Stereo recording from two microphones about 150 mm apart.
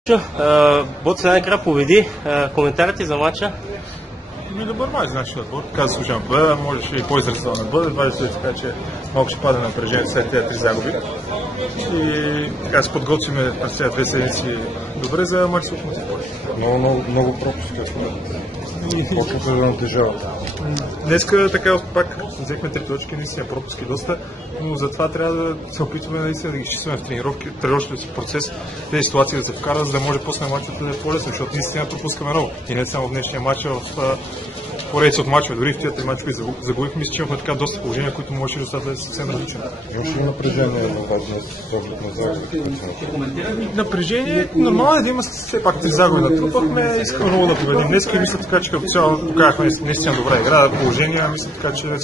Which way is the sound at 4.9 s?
15° left (ahead or behind).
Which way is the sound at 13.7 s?
15° left (ahead or behind).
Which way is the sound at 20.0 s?
55° left (ahead or behind).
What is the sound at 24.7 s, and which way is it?
Speech, 20° left (ahead or behind).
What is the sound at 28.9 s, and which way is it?
Speech, 10° left (ahead or behind).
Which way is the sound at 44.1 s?
5° left (ahead or behind).